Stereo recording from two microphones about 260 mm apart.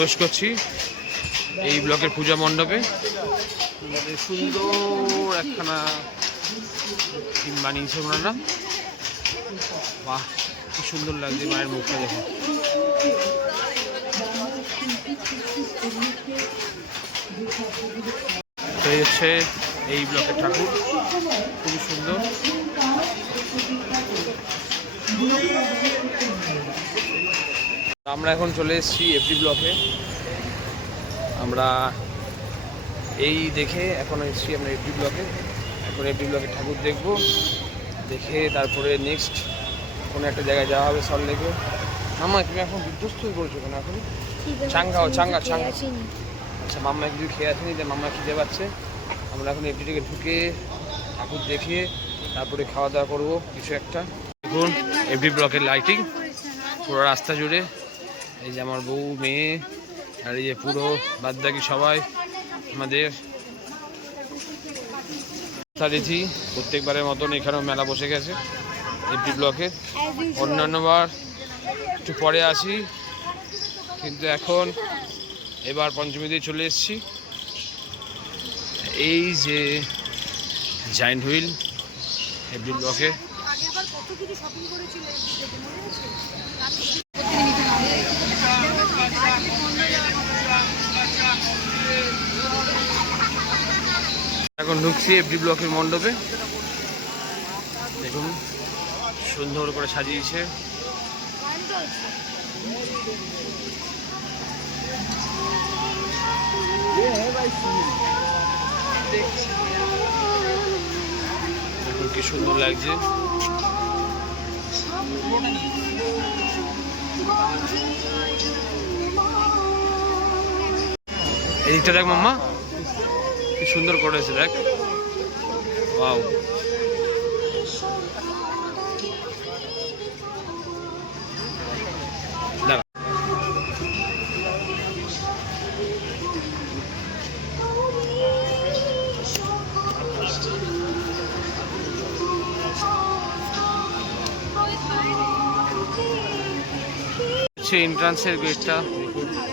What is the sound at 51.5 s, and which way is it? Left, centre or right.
Speech, centre.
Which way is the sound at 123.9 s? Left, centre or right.
Centre.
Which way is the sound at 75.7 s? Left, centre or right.
Centre.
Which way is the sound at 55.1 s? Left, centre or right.
Centre.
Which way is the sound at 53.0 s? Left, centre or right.
Centre.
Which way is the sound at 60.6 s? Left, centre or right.
Right.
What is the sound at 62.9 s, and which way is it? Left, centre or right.
Speech, left.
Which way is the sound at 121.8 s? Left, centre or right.
Centre.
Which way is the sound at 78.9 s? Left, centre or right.
Centre.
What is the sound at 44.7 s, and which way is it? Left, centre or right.
Speech, centre.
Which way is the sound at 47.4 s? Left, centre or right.
Centre.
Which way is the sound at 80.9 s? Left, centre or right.
Centre.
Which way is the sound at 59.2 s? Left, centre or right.
Centre.